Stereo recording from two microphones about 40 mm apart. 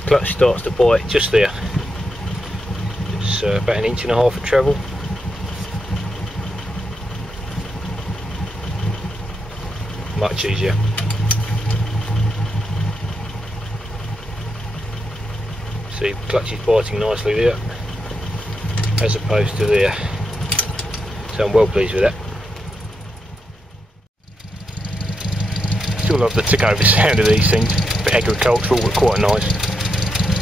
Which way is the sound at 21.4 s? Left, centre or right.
Centre.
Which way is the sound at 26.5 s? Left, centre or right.
Right.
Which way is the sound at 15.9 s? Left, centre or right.
Right.